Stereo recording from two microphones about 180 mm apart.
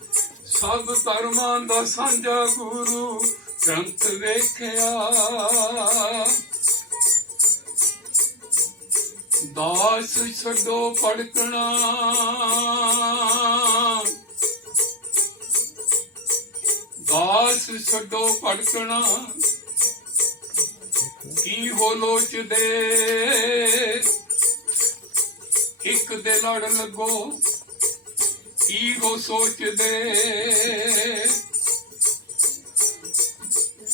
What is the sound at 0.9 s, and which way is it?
Music, 20° right (ahead or behind).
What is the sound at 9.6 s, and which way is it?
Music, 10° left (ahead or behind).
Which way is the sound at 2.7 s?
Centre (ahead or behind).